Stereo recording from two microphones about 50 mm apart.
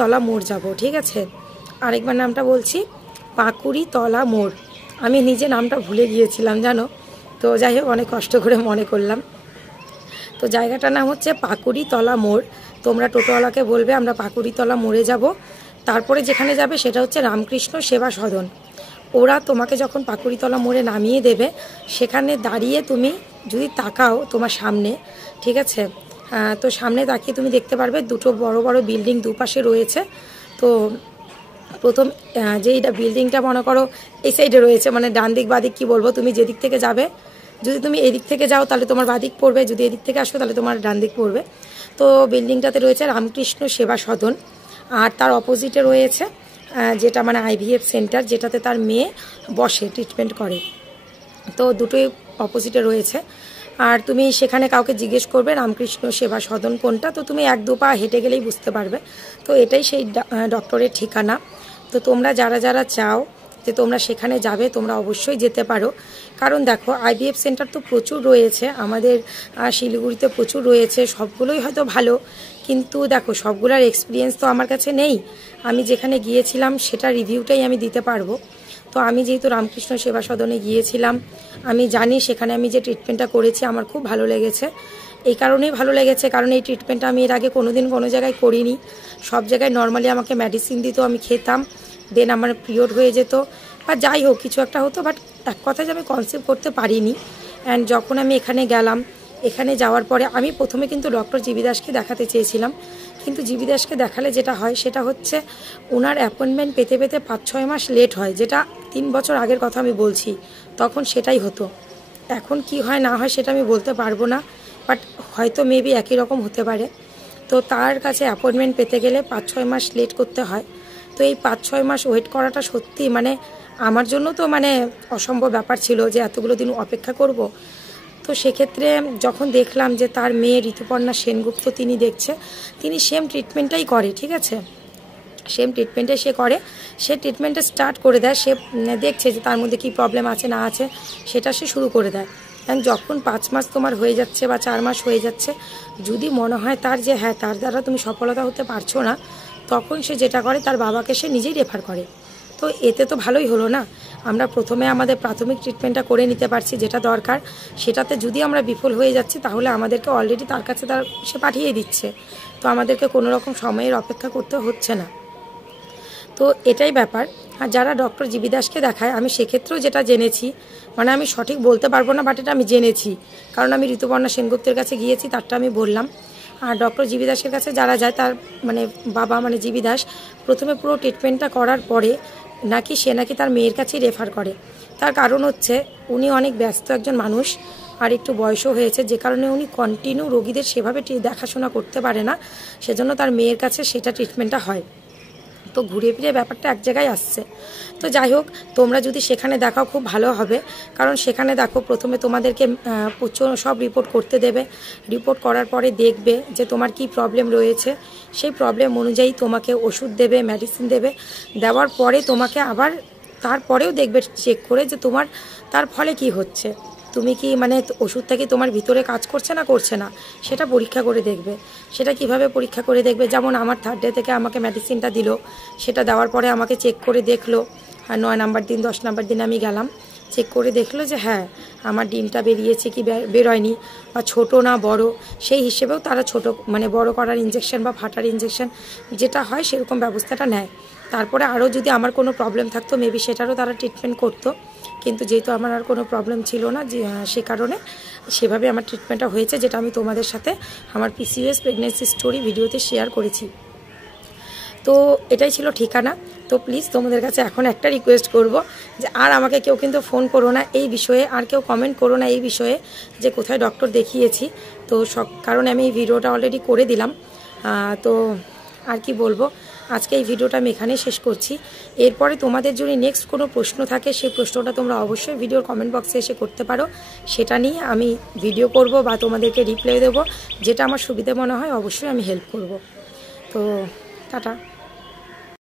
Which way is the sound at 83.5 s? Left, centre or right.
Centre.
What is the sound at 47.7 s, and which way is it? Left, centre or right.
Speech, left.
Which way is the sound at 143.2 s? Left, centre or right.
Centre.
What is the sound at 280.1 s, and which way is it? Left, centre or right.
Speech, left.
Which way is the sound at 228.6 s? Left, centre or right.
Centre.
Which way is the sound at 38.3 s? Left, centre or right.
Left.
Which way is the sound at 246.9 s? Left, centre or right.
Centre.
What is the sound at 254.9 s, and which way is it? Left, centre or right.
Speech, centre.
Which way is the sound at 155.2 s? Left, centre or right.
Left.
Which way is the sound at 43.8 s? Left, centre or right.
Left.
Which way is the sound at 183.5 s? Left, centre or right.
Centre.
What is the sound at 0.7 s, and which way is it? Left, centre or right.
A woman's voice, centre.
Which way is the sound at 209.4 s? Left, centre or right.
Centre.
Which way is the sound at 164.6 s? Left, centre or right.
Centre.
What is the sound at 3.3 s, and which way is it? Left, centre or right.
A woman's voice, centre.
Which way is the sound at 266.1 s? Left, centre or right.
Centre.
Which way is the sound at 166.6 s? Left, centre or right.
Centre.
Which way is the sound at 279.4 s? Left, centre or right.
Left.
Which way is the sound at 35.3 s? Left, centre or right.
Centre.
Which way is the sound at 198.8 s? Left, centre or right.
Centre.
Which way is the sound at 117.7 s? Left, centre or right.
Centre.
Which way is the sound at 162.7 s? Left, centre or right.
Centre.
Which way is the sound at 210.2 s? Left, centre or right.
Centre.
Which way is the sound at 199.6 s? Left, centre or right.
Left.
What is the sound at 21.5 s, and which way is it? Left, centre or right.
A woman's voice, centre.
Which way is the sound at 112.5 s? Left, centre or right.
Centre.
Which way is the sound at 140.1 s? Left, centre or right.
Centre.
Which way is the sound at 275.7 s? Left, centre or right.
Centre.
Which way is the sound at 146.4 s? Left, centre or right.
Centre.